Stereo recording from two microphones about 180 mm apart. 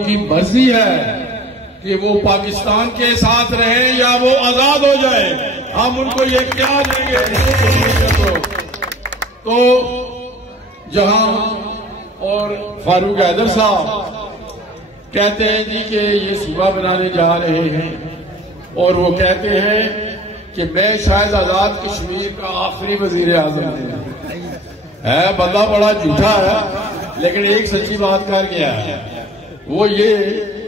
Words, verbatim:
की मर्जी है कि वो पाकिस्तान के साथ रहें या वो आजाद हो जाए, हम उनको ये क्या देंगे। तो जहां और फारूक हैदर साहब कहते हैं जी कि ये सूबा बनाने जा रहे हैं और वो कहते हैं कि मैं शायद आजाद कश्मीर का आखिरी वजीर आजम है। बंदा बड़ा झूठा है, लेकिन एक सच्ची बात कर गया है, वो ये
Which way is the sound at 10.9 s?
35° right (ahead or behind).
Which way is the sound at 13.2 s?
35° left (ahead or behind).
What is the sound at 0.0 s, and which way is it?
A man's voice, 40° right (ahead or behind).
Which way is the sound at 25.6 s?
35° right (ahead or behind).